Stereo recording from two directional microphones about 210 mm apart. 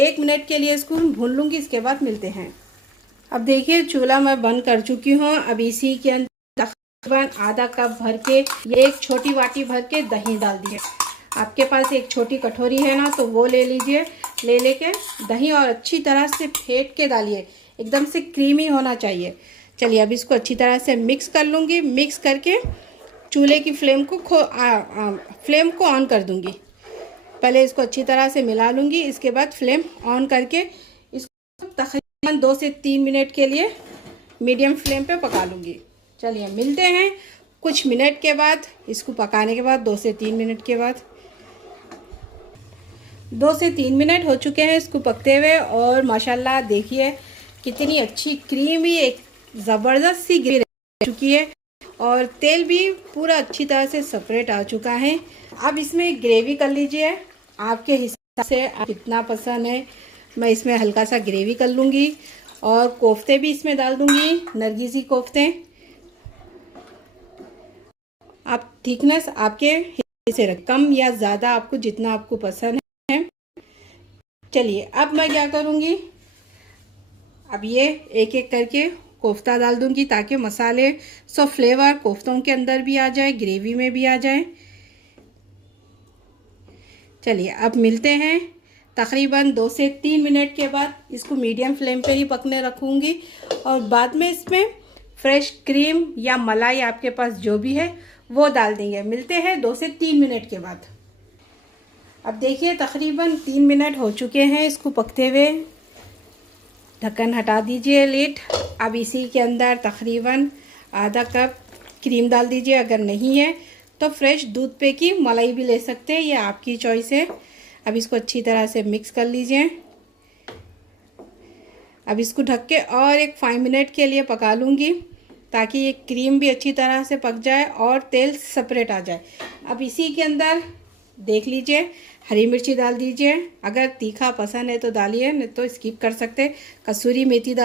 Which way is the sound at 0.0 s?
20° left (ahead or behind).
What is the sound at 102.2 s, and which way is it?
A woman's voice, 15° right (ahead or behind).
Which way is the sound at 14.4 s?
40° right (ahead or behind).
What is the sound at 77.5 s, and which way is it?
A woman's voice, 30° right (ahead or behind).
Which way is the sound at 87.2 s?
45° right (ahead or behind).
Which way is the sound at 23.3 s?
40° right (ahead or behind).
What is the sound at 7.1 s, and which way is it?
Cutlery, 45° right (ahead or behind).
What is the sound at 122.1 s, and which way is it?
Speech, 40° right (ahead or behind).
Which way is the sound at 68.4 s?
35° right (ahead or behind).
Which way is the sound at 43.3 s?
15° right (ahead or behind).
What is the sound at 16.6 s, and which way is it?
Speech, 20° right (ahead or behind).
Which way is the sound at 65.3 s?
30° right (ahead or behind).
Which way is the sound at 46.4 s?
10° left (ahead or behind).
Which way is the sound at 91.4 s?
5° left (ahead or behind).